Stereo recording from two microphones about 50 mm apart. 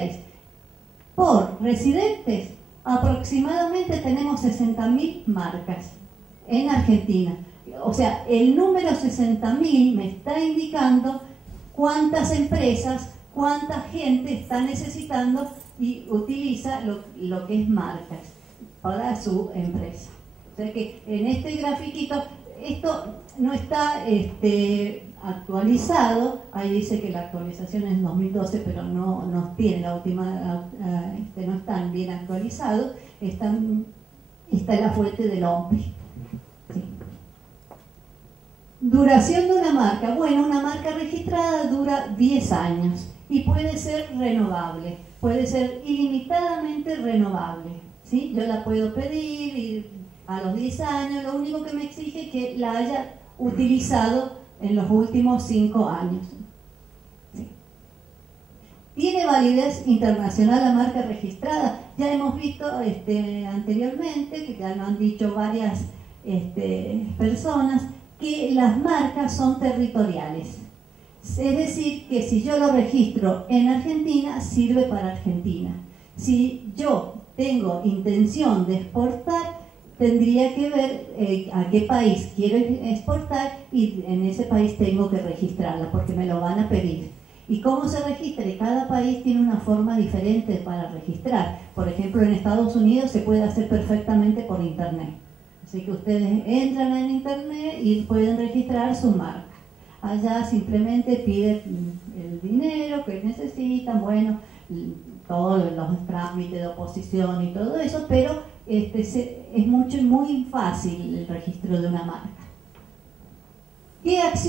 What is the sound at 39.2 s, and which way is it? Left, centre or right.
Speech, centre.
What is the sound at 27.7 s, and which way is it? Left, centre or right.
Speech, centre.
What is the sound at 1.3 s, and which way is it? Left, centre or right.
A woman's voice, centre.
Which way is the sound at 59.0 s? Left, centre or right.
Centre.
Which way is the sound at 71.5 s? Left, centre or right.
Centre.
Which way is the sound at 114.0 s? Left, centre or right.
Centre.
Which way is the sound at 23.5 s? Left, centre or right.
Centre.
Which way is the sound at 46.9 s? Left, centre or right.
Centre.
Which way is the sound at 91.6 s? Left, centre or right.
Centre.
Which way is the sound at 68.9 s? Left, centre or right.
Centre.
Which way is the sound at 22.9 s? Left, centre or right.
Centre.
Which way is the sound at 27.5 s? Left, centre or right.
Centre.